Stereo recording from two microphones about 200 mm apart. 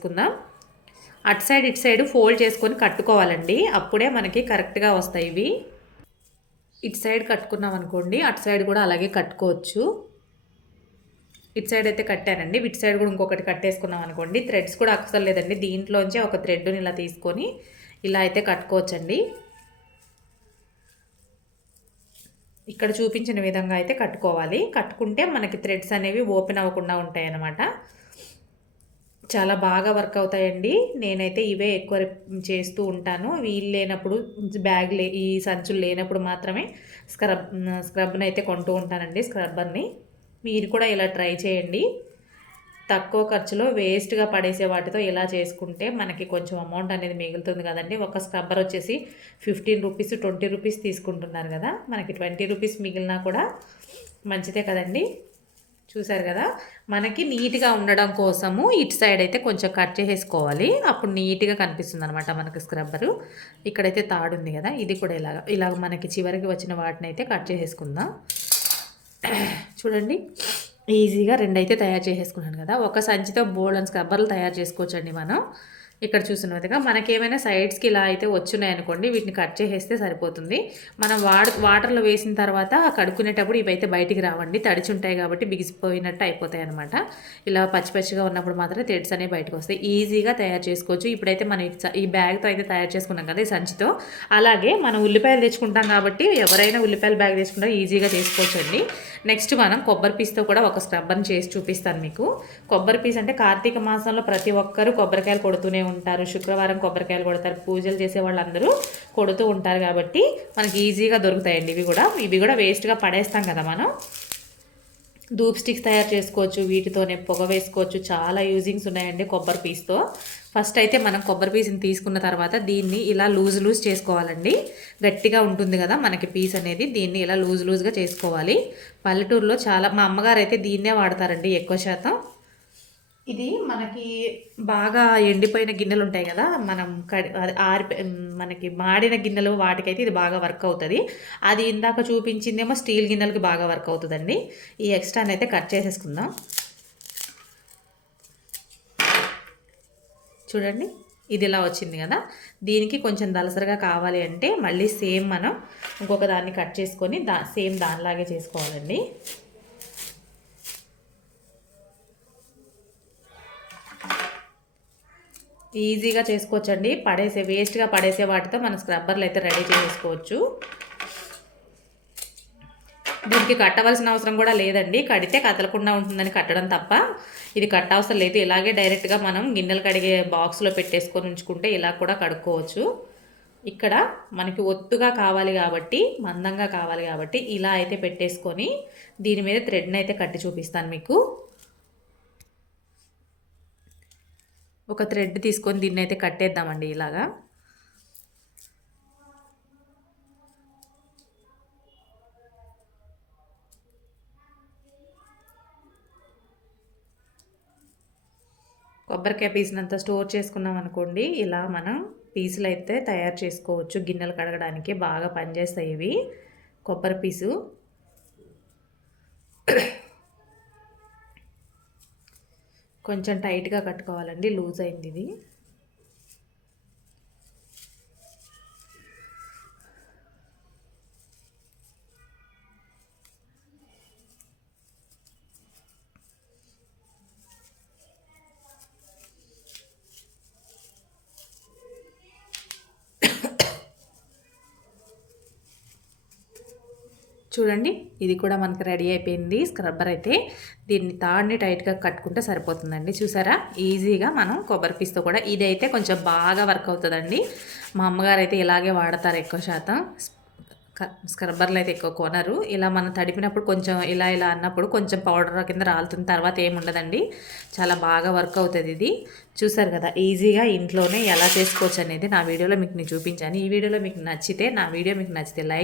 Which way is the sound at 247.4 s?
50° left (ahead or behind).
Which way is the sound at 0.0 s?
45° left (ahead or behind).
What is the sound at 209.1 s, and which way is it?
Speech, 45° left (ahead or behind).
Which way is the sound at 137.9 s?
45° left (ahead or behind).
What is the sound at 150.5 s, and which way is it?
A woman's voice, 45° left (ahead or behind).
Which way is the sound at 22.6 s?
45° left (ahead or behind).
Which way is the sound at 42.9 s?
45° left (ahead or behind).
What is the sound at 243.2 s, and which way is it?
Cough, 45° left (ahead or behind).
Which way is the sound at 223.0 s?
45° left (ahead or behind).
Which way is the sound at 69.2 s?
45° left (ahead or behind).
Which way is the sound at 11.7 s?
50° left (ahead or behind).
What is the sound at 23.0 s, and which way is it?
Speech, 45° left (ahead or behind).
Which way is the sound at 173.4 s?
45° left (ahead or behind).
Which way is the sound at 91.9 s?
50° left (ahead or behind).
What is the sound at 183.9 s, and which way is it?
Speech, 40° left (ahead or behind).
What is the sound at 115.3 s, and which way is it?
A woman's voice, 40° left (ahead or behind).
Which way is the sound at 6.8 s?
50° left (ahead or behind).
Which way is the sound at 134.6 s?
50° left (ahead or behind).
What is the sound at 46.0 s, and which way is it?
A woman's voice, 40° left (ahead or behind).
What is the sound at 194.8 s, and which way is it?
Speech, 50° left (ahead or behind).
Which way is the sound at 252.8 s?
50° left (ahead or behind).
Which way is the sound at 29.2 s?
45° left (ahead or behind).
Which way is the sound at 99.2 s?
50° left (ahead or behind).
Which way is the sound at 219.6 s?
45° left (ahead or behind).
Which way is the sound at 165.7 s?
45° left (ahead or behind).